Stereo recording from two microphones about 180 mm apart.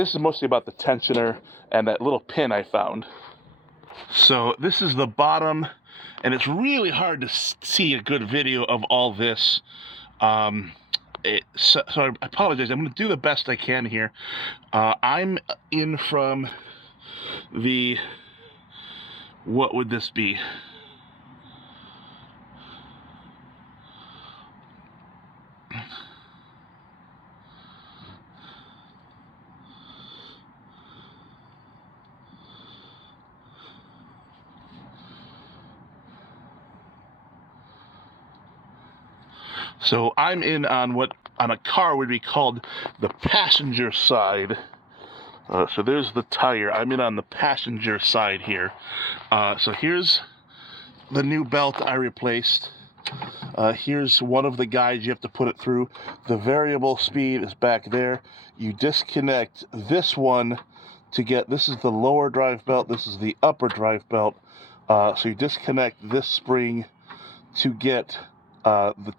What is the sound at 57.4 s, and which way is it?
Speech, 15° right (ahead or behind).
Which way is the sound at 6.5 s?
50° right (ahead or behind).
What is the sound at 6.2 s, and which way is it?
Speech, 30° right (ahead or behind).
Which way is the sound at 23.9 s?
35° right (ahead or behind).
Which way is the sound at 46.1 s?
15° right (ahead or behind).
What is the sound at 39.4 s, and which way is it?
A man's voice, 25° right (ahead or behind).